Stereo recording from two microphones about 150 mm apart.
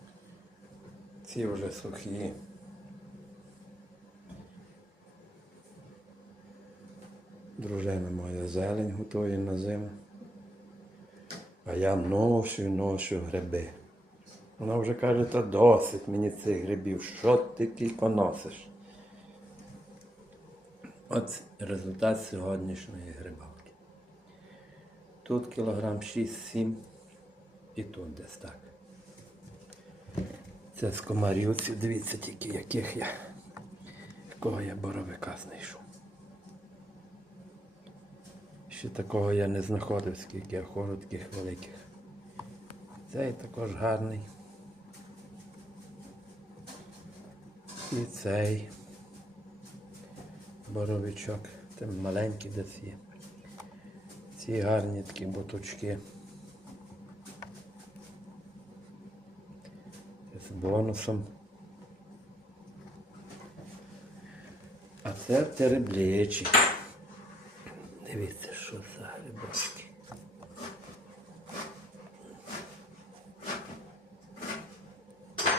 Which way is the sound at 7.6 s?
10° right (ahead or behind).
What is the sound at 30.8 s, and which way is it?
Speech, 10° right (ahead or behind).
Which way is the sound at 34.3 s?
10° right (ahead or behind).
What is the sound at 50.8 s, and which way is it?
Speech, centre (ahead or behind).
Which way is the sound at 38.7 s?
5° right (ahead or behind).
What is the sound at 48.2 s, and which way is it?
Speech, centre (ahead or behind).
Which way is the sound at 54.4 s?
5° right (ahead or behind).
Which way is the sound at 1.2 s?
Centre (ahead or behind).